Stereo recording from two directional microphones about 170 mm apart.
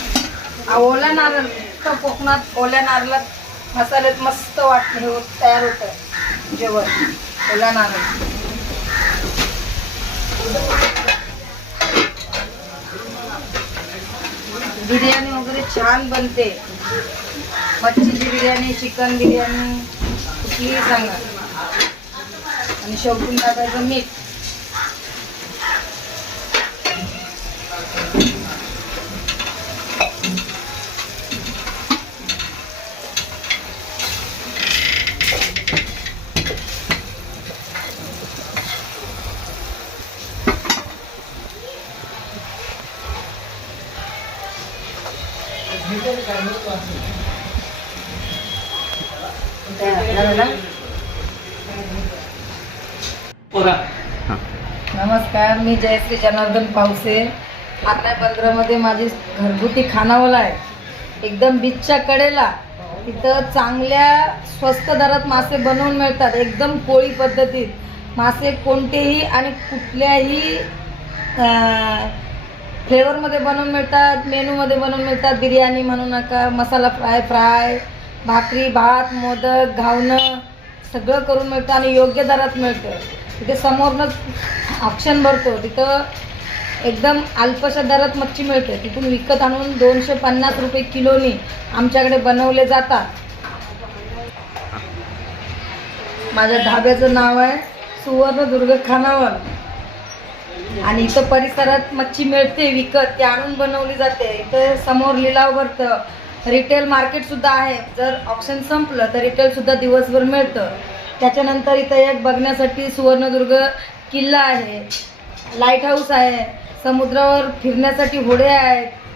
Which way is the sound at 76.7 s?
30° right (ahead or behind).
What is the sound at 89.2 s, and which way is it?
A woman's voice, 30° right (ahead or behind).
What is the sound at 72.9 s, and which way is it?
Speech, 35° right (ahead or behind).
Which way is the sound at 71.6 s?
35° right (ahead or behind).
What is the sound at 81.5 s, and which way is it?
Speech, 30° right (ahead or behind).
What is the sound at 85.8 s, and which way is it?
A woman's voice, 30° right (ahead or behind).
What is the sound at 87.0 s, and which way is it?
A woman's voice, 30° right (ahead or behind).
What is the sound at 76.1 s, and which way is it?
Speech, 5° right (ahead or behind).